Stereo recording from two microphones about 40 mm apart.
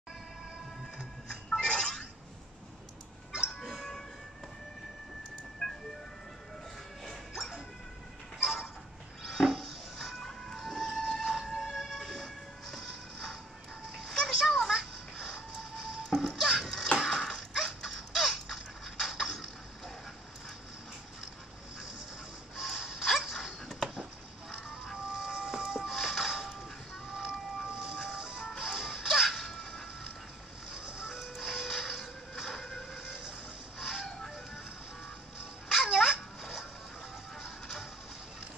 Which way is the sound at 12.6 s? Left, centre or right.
Centre.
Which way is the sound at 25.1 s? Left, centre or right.
Centre.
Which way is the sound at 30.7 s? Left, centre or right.
Centre.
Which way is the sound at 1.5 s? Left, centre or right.
Centre.